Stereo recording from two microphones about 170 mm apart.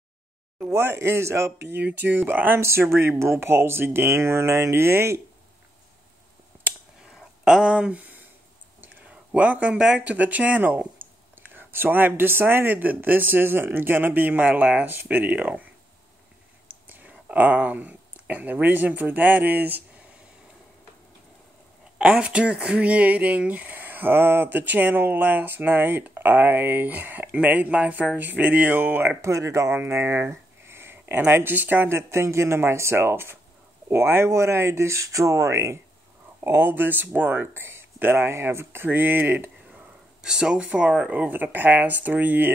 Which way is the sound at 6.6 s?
5° right (ahead or behind).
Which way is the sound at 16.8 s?
10° right (ahead or behind).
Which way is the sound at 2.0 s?
10° right (ahead or behind).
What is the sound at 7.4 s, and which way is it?
Speech, 5° right (ahead or behind).